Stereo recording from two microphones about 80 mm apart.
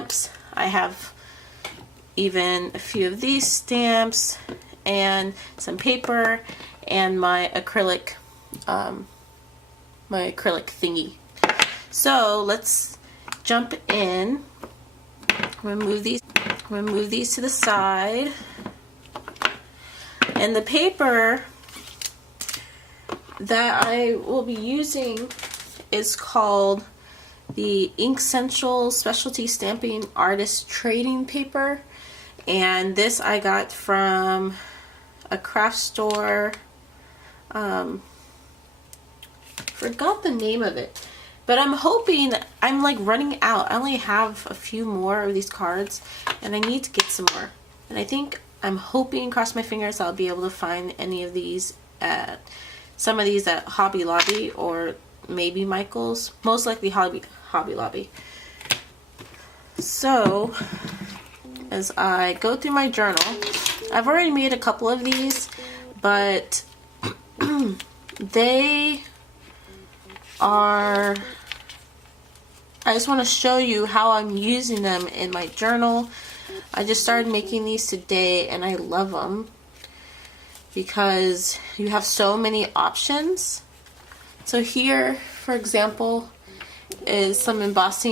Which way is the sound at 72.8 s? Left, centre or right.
Right.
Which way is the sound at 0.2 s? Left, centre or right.
Right.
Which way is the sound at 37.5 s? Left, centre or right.
Right.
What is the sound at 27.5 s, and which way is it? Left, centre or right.
Speech, right.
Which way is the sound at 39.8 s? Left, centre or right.
Right.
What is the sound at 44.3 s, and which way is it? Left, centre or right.
Speech, right.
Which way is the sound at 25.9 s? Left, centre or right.
Right.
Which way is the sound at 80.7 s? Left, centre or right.
Right.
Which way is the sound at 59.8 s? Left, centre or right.
Right.